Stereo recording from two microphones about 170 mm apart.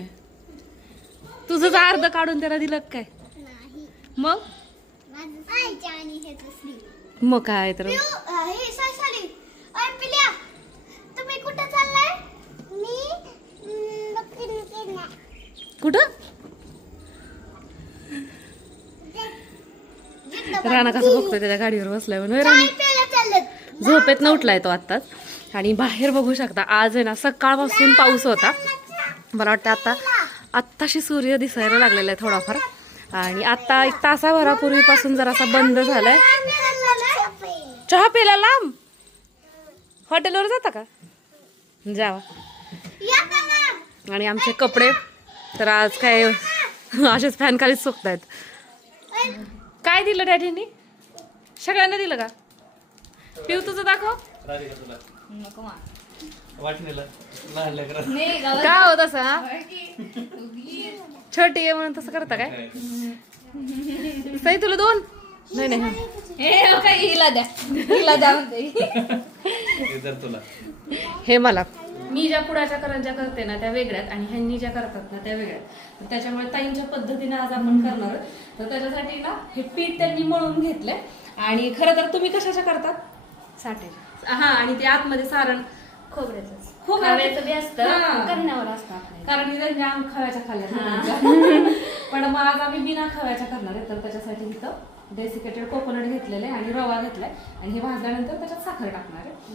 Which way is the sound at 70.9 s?
50° right (ahead or behind).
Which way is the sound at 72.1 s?
5° right (ahead or behind).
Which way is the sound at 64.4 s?
25° right (ahead or behind).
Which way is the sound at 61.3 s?
20° right (ahead or behind).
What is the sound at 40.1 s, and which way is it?
Speech, 10° right (ahead or behind).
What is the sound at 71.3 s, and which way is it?
A woman's voice, 25° right (ahead or behind).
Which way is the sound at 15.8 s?
25° right (ahead or behind).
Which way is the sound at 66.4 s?
65° left (ahead or behind).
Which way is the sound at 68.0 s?
20° left (ahead or behind).